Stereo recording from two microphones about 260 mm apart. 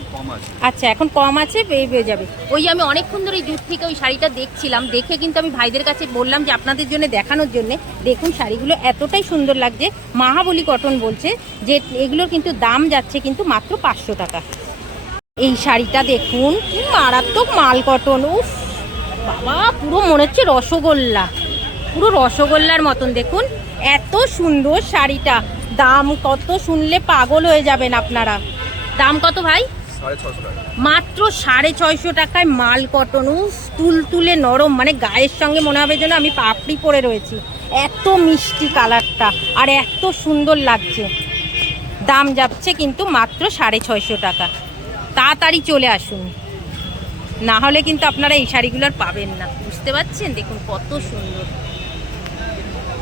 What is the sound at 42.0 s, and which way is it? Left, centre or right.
Speech, centre.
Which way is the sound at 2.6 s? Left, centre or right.
Right.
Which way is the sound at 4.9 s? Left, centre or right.
Centre.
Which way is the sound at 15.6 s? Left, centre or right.
Centre.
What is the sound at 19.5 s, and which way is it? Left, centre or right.
Speech, centre.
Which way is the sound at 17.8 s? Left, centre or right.
Centre.